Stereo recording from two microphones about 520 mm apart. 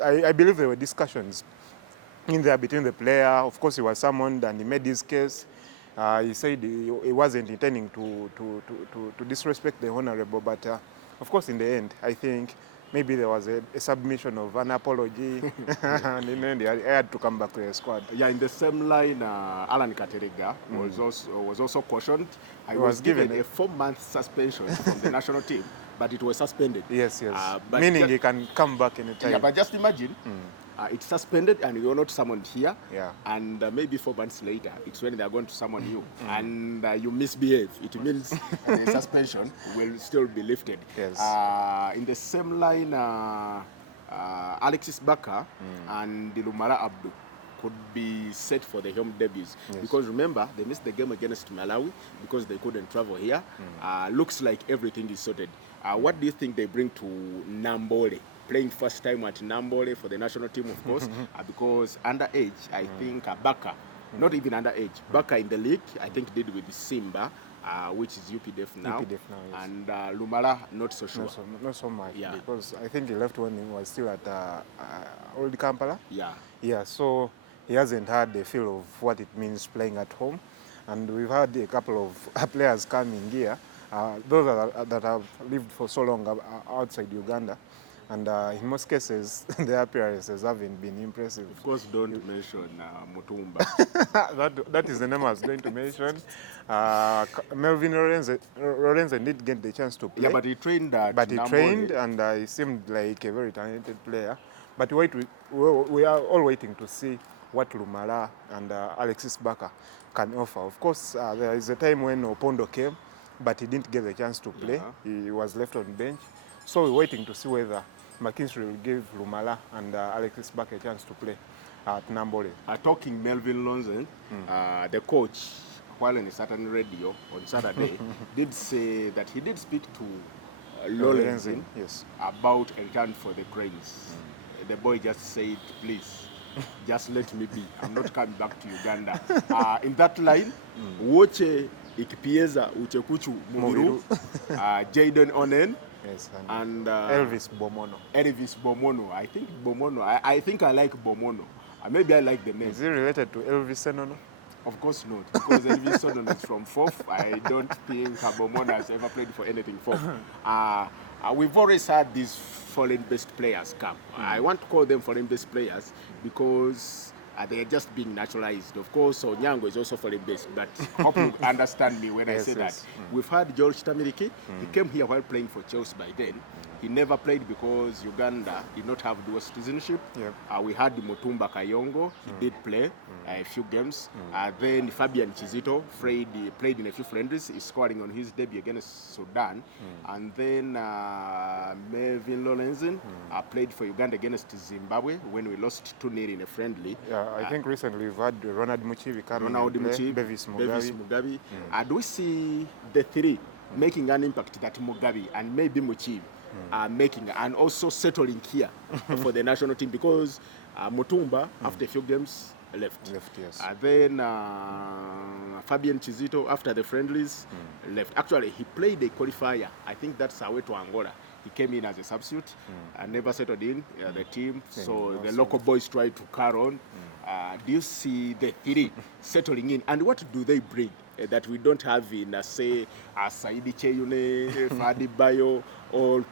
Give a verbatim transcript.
I, I believe there were discussions in there between the player. Of course, he was summoned and he made his case. Uh, he said he, he wasn't intending to, to, to, to, to disrespect the Honorable, but uh, of course, in the end, I think maybe there was a, a submission of an apology, and in the end, he had to come back to the squad. Yeah, in the same line, uh, Alan Katerega mm. was also was also cautioned. I was, was given, given a four-month suspension from the national team, but it was suspended. Yes, yes. Uh, Meaning just, he can come back anytime. Yeah, but just imagine. Mm. Uh, it's suspended and you're not summoned here, yeah. and uh, maybe four months later, it's when they're going to summon you, mm. and uh, you misbehave. It means the suspension will still be lifted. Yes. Uh, in the same line, uh, uh, Alexis Baka mm. and Dilumara Abdu could be set for the home debuts. Yes. Because remember, they missed the game against Malawi because they couldn't travel here. Mm. Uh, looks like everything is sorted. Uh, what do you think they bring to Nambole? Playing first time at Nambole for the national team, of course, uh, because underage, I mm. think uh, Baka, mm. not even underage, mm. Baka in the league, I think did with Simba, uh, which is U P D F now, U P D F now yes. and uh, Lumala, not so sure. Not so, not so much, yeah. because I think he left when he was still at uh, uh, Old Kampala. Yeah. Yeah, so he hasn't had the feel of what it means playing at home, and we've had a couple of players coming here, uh, those are, that have lived for so long outside Uganda. And uh, in most cases, their appearances haven't been impressive. Of course, don't you mention uh, Mutumba. that, that is the name I was going to mention. Uh, Melvin Lorenzo, Lorenzo did get the chance to play. Yeah, but he trained at But he Nambole. trained, and uh, he seemed like a very talented player. But wait, we, we are all waiting to see what Lumala and uh, Alexis Baka can offer. Of course, uh, there is a time when Opondo came, but he didn't get the chance to play. Yeah. He was left on bench. So we're waiting to see whether McKinstry will give Lumala and uh, Alexis Baka a chance to play at Nambole. Uh, talking Melvin Lonzen, mm. uh, the coach, while in a certain radio on Saturday, did say that he did speak to uh, Lorenzen yes. about a return for the Cranes. Mm. The boy just said, please, just let me be. I'm not coming back to Uganda. Uh, in that line, mm. Woche Ikipieza Uchekuchu Mumiru, uh, Jaden Onen, yes, and, and uh, Elvis Bomono. Elvis Bomono. I think Bomono. I, I think I like Bomono. Uh, maybe I like the name. Is he related to Elvis Senono? Of course not, because Elvis Senono is from Fourth. I don't think Bomono has ever played for anything Fourth. Uh, uh, we've always had these foreign-based players come. Mm. I want to call them foreign-based players because uh, they are just being naturalized. Of course, Onyango is also foreign-based, but hope you understand me when yes, I say yes. that. Mm. We've had George Tamiriki. Mm. He came here while playing for Chelsea by then. Mm. He never played because Uganda did not have dual citizenship. Yep. Uh, we had Mutumba Kayongo. He mm. did play mm. uh, a few games. Mm. Uh, then Fabian Chizito played, played in a few friendlies. He's scoring on his debut against Sudan. Mm. And then uh, Melvin Lorenzen mm. uh, played for Uganda against Zimbabwe when we lost two nil in a friendly. Yeah, I uh, think recently we've had Ronald Muchibi coming Ronald Muchibi, Bevis Mugabi. Bevis Mugabi. Mm. Uh, do we see the three mm. making an impact that Mugabi and maybe Muchibi Mm. are making and also settling here for the national team, because uh, Mutumba mm. after a few games left. Left, yes. And then uh, Fabian Chizito after the friendlies mm. left. Actually, he played a qualifier. I think that's away to Angola. He came in as a substitute mm. and never settled in uh, the team. Yeah, so the local boys tried to carry on. Mm. Uh, do you see the three settling in? And what do they bring uh, that we don't have in, uh, say, uh, Saidi Cheyune, Fadi Bayo, or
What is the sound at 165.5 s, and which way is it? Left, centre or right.
Speech, left.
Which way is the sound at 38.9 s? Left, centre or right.
Left.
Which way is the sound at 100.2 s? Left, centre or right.
Left.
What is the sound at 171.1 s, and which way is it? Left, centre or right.
Speech, left.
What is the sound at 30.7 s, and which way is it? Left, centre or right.
Speech, left.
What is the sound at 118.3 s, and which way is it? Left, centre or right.
Speech, right.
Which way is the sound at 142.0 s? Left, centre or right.
Left.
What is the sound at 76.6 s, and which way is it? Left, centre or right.
Speech, right.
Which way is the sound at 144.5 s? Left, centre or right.
Left.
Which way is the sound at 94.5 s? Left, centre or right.
Right.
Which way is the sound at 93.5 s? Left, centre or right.
Right.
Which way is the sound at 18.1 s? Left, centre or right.
Left.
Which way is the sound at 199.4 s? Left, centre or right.
Left.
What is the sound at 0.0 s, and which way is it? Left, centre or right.
Speech, right.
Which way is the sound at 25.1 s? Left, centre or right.
Left.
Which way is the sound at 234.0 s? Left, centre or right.
Left.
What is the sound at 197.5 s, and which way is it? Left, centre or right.
Speech, right.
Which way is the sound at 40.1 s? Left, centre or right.
Left.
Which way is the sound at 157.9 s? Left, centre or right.
Left.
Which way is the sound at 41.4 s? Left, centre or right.
Left.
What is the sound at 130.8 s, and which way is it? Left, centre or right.
Speech, left.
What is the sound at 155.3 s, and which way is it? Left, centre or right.
Speech, right.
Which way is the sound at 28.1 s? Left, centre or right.
Right.